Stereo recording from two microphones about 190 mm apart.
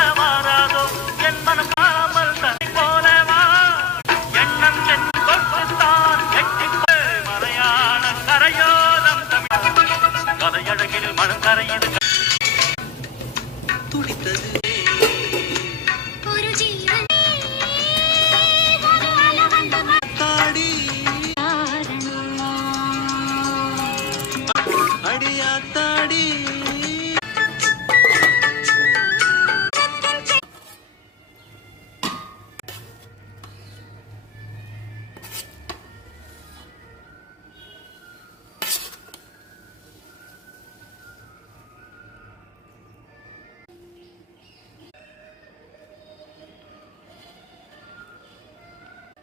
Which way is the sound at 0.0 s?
5° left (ahead or behind).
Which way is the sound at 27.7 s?
10° left (ahead or behind).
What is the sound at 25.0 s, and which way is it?
Music, 20° left (ahead or behind).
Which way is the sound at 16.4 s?
15° left (ahead or behind).